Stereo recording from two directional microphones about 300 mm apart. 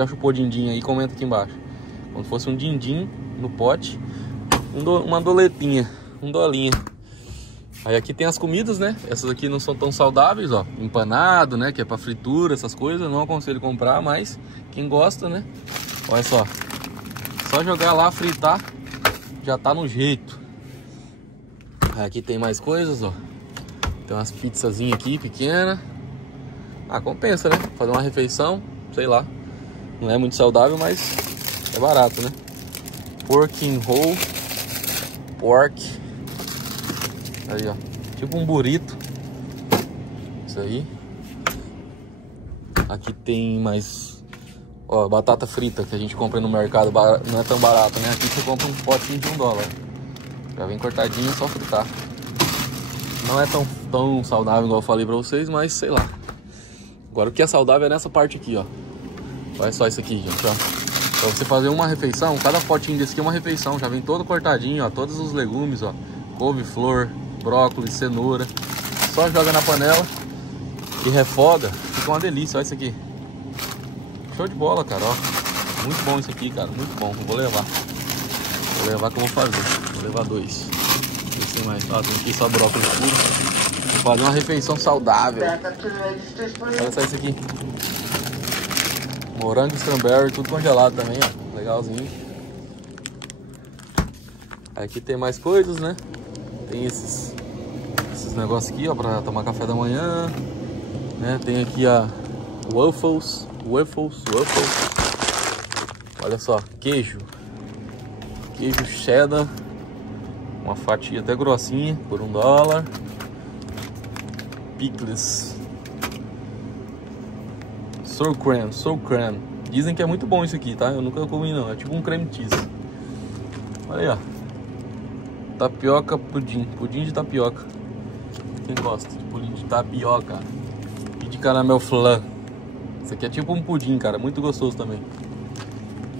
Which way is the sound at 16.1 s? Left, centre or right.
Right.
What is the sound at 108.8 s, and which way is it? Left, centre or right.
Speech, centre.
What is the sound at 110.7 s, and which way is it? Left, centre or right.
Speech, centre.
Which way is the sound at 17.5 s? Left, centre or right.
Centre.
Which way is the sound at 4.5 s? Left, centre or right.
Centre.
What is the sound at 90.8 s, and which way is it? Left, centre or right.
Speech, centre.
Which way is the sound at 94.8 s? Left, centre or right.
Centre.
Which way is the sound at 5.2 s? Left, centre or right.
Centre.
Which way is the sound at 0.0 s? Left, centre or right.
Centre.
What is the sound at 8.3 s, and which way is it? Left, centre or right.
Speech, centre.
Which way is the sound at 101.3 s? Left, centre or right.
Centre.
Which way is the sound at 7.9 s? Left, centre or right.
Right.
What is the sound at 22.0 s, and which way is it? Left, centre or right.
Speech, right.